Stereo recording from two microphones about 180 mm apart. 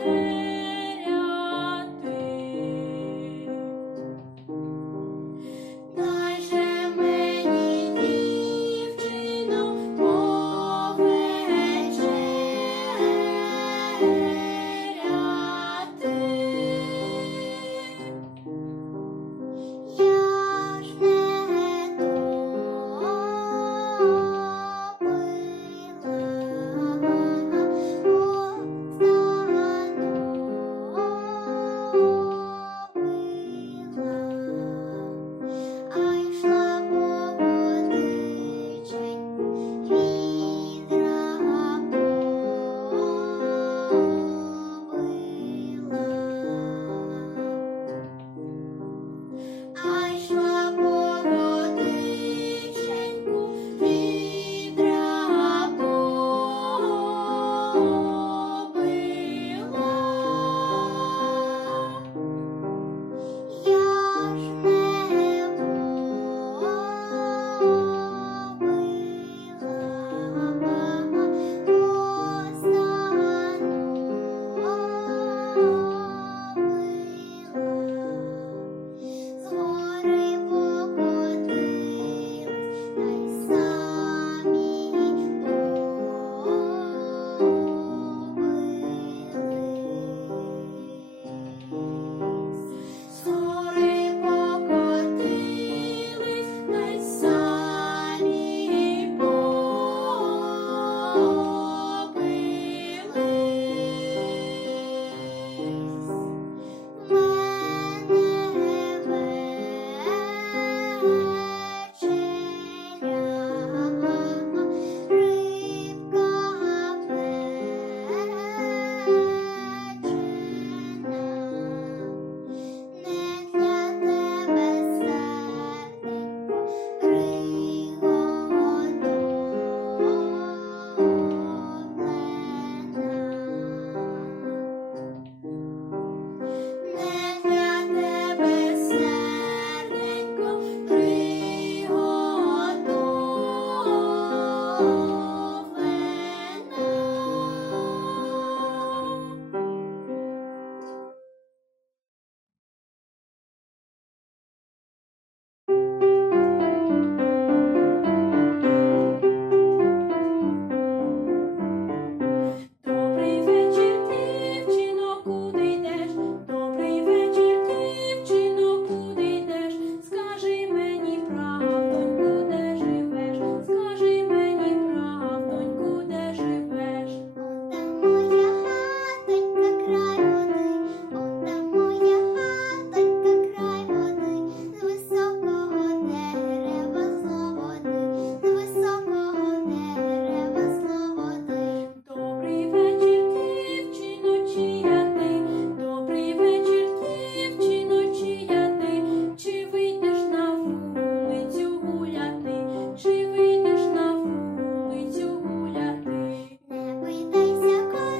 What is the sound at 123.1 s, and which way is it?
Music, 5° right (ahead or behind).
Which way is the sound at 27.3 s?
25° right (ahead or behind).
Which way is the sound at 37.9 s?
40° right (ahead or behind).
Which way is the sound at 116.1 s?
5° right (ahead or behind).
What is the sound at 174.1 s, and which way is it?
Music, 30° right (ahead or behind).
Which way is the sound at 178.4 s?
5° right (ahead or behind).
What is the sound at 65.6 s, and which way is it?
Music, 30° right (ahead or behind).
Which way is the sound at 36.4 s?
30° right (ahead or behind).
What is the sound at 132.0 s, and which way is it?
Music, 5° right (ahead or behind).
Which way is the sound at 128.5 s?
30° right (ahead or behind).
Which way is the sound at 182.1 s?
5° right (ahead or behind).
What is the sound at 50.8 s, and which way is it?
Music, 25° right (ahead or behind).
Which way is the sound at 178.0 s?
30° right (ahead or behind).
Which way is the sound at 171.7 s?
35° right (ahead or behind).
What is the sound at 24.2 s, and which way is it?
Music, 5° right (ahead or behind).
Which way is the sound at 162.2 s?
35° right (ahead or behind).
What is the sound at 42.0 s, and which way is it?
Music, 30° right (ahead or behind).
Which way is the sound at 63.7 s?
5° right (ahead or behind).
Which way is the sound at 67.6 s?
30° right (ahead or behind).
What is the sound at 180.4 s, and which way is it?
Music, 30° right (ahead or behind).